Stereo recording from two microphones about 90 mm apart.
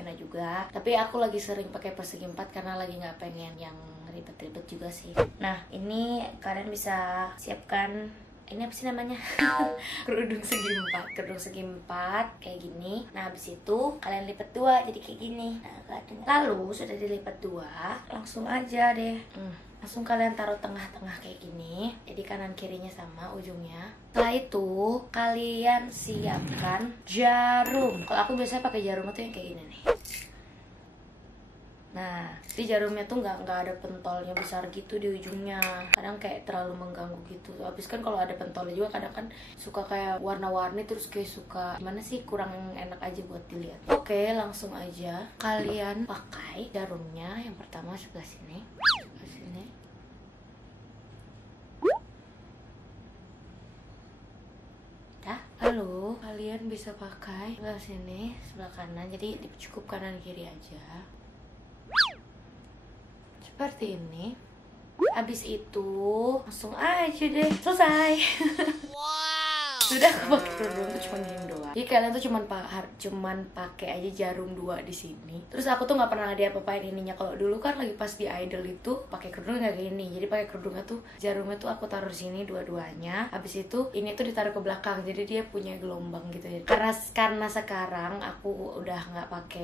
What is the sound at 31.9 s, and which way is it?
A woman's voice, 20° right (ahead or behind).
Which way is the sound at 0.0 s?
10° right (ahead or behind).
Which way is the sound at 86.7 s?
5° right (ahead or behind).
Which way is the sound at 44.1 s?
10° right (ahead or behind).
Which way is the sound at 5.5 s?
15° right (ahead or behind).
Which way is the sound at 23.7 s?
5° right (ahead or behind).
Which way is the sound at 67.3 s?
Centre (ahead or behind).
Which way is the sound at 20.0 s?
15° right (ahead or behind).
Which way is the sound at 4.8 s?
5° right (ahead or behind).